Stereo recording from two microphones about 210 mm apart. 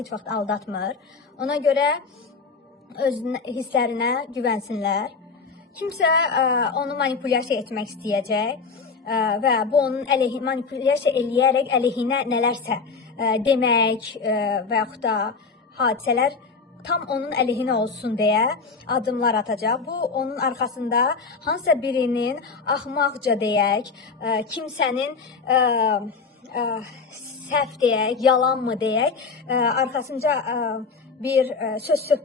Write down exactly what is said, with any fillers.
Heç vaxt aldatmır. Ona görə öz hisslərinə güvənsinlər. Kimsə ə, onu manipulyasiya etmək istəyəcək ə, və bu onun əleyhinə, manipulyasiya eləyərək əleyhinə nələrsə ə, demək ə, və yaxud da hadisələr tam onun əleyhinə olsun deyə addımlar atacaq. Bu, onun arxasında hansısa birinin axmaqca deyək, ə, kimsənin ə, ə, səhv deyək, yalan mı deyək, ə, arxasınca ə, bir ə, söz söhbət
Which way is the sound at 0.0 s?
50° left (ahead or behind).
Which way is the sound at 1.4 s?
5° right (ahead or behind).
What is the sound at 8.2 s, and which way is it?
Speech, 50° left (ahead or behind).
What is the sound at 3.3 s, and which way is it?
Speech, 50° left (ahead or behind).